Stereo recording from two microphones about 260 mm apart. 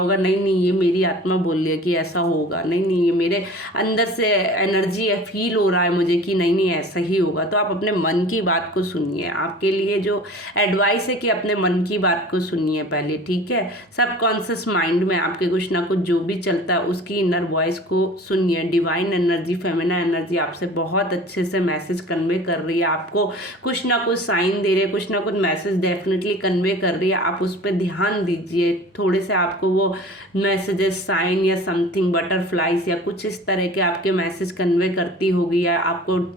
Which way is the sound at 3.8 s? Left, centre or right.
Left.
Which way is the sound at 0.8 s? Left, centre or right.
Left.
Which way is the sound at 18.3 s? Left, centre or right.
Left.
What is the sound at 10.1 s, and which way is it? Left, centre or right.
Speech, left.